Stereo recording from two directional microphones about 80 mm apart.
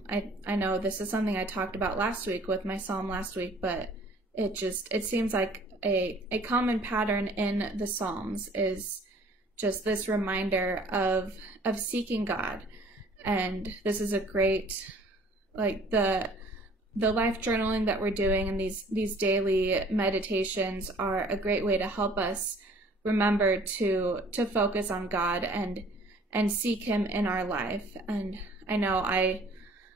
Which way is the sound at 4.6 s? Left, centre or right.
Right.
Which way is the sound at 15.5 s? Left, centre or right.
Right.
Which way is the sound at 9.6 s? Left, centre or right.
Right.